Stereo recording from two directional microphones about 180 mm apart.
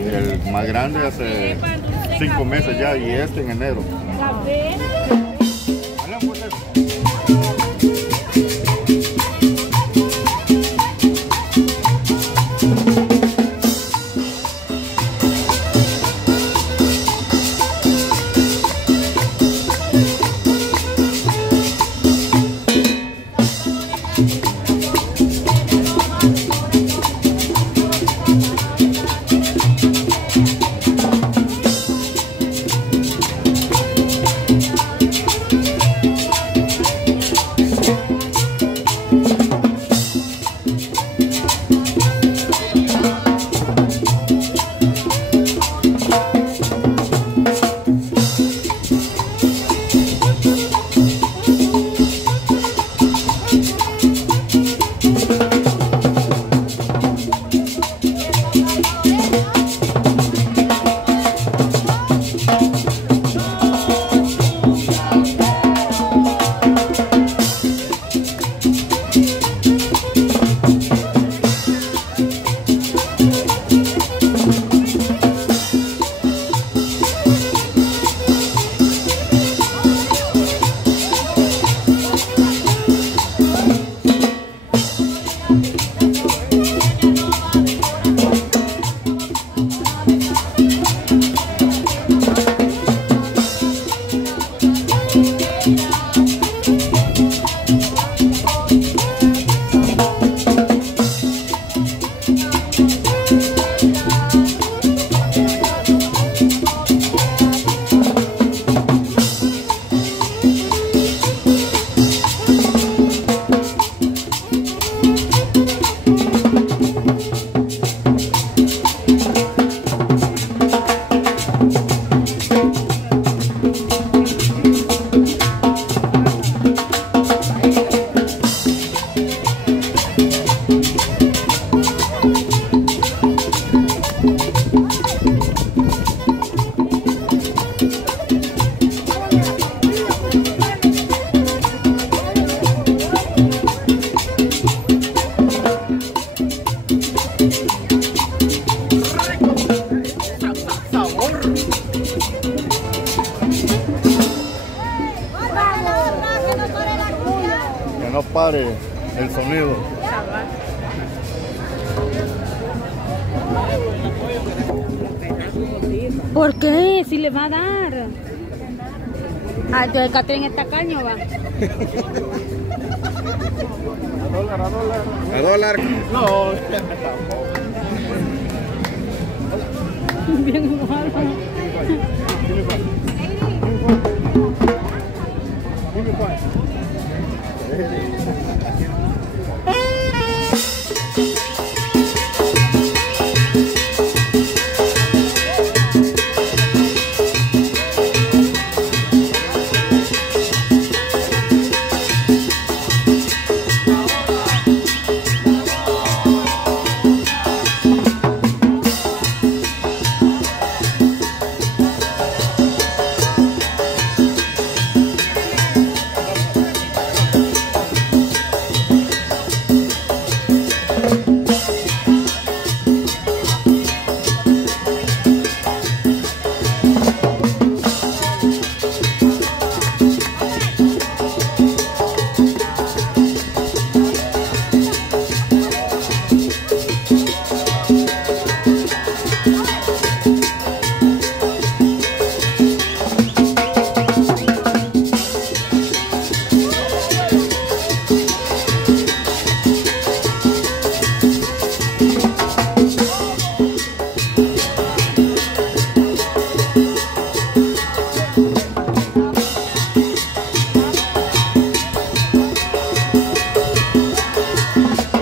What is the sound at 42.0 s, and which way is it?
Music, 30° left (ahead or behind).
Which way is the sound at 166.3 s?
20° left (ahead or behind).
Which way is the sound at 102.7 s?
35° left (ahead or behind).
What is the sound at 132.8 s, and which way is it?
Music, 30° left (ahead or behind).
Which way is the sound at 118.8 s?
30° left (ahead or behind).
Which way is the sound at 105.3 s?
30° left (ahead or behind).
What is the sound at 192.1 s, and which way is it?
Music, 10° left (ahead or behind).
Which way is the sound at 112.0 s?
20° left (ahead or behind).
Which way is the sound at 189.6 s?
5° left (ahead or behind).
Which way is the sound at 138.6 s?
25° left (ahead or behind).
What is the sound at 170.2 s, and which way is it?
Speech, 35° left (ahead or behind).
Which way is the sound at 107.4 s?
30° left (ahead or behind).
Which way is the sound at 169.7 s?
15° left (ahead or behind).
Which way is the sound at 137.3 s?
30° left (ahead or behind).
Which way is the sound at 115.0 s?
30° left (ahead or behind).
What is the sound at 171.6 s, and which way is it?
Speech, 65° left (ahead or behind).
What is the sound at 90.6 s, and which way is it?
Music, 35° left (ahead or behind).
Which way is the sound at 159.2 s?
65° left (ahead or behind).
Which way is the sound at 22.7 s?
30° left (ahead or behind).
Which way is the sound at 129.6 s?
30° left (ahead or behind).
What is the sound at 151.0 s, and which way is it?
Music, 35° left (ahead or behind).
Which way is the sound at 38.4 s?
35° left (ahead or behind).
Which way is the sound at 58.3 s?
30° left (ahead or behind).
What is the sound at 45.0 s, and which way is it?
Music, 30° left (ahead or behind).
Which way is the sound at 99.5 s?
35° left (ahead or behind).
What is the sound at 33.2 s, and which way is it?
Salsa music, 30° left (ahead or behind).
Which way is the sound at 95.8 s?
35° left (ahead or behind).